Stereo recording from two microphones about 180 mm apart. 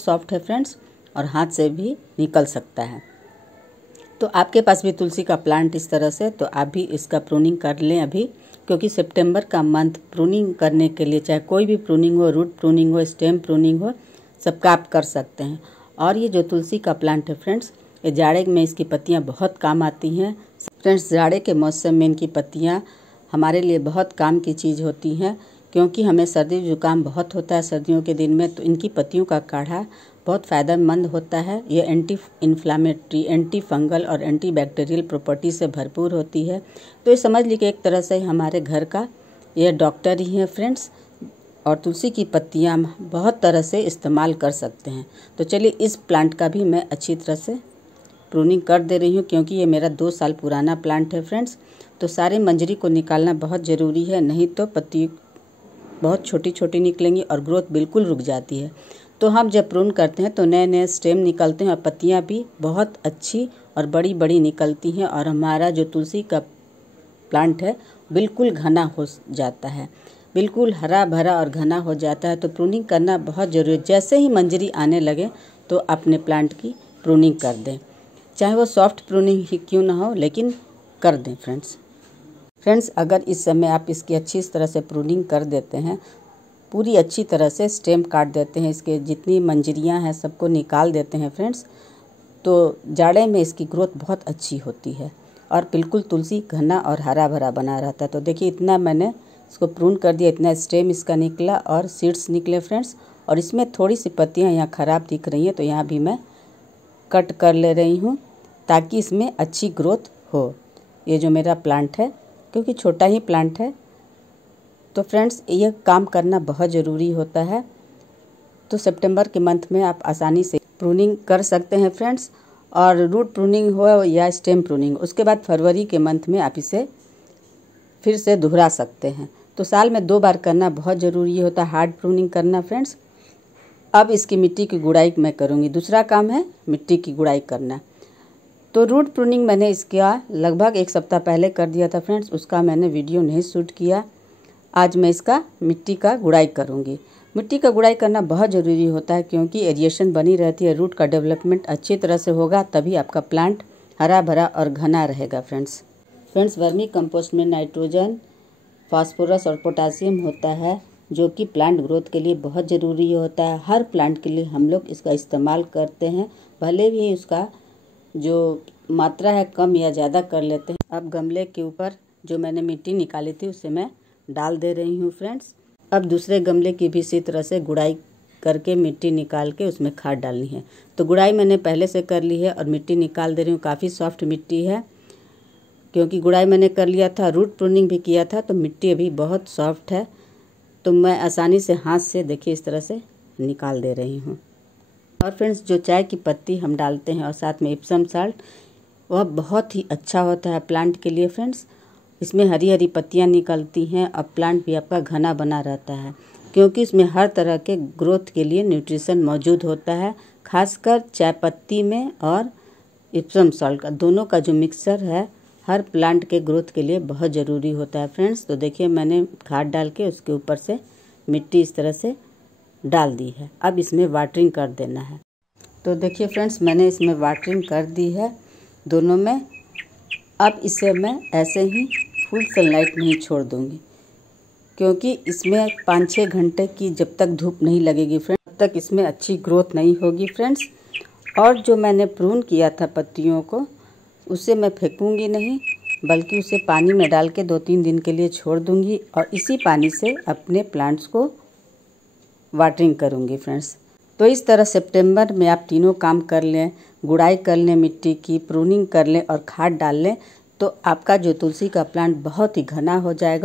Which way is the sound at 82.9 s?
Centre (ahead or behind).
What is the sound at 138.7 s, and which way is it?
Speech, 10° right (ahead or behind).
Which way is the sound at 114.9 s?
Centre (ahead or behind).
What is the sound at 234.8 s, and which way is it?
Speech, 5° left (ahead or behind).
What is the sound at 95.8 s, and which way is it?
A woman's voice, centre (ahead or behind).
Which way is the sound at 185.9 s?
Centre (ahead or behind).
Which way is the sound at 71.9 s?
Centre (ahead or behind).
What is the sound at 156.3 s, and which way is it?
Speech, 25° left (ahead or behind).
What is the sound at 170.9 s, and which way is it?
A woman's voice, 5° left (ahead or behind).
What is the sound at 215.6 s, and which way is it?
A woman's voice, 5° left (ahead or behind).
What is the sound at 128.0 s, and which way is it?
Speech, 5° right (ahead or behind).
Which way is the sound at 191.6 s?
5° left (ahead or behind).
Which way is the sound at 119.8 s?
Centre (ahead or behind).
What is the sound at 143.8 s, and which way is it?
A woman's voice, centre (ahead or behind).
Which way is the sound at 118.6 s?
Centre (ahead or behind).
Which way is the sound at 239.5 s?
10° left (ahead or behind).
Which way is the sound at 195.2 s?
5° left (ahead or behind).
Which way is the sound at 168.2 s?
30° left (ahead or behind).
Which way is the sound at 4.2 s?
Centre (ahead or behind).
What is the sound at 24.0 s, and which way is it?
Speech, centre (ahead or behind).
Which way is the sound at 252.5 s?
5° right (ahead or behind).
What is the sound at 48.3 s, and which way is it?
Speech, centre (ahead or behind).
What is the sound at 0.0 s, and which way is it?
A woman's voice, 5° right (ahead or behind).